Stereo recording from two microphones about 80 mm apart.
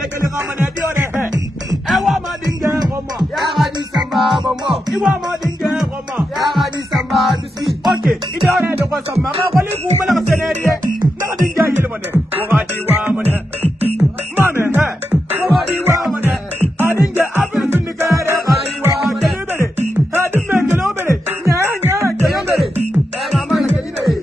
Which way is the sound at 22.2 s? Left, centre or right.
Centre.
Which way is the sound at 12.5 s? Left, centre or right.
Right.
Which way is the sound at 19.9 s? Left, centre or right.
Right.